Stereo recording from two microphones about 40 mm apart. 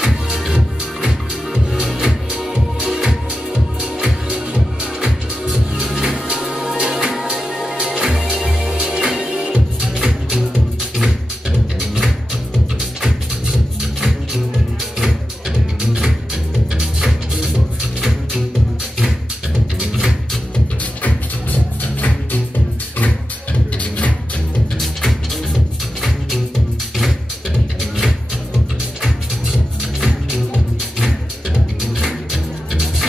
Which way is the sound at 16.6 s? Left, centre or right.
Centre.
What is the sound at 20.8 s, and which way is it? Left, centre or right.
Music, left.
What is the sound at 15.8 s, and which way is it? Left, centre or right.
Music, centre.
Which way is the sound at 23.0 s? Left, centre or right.
Left.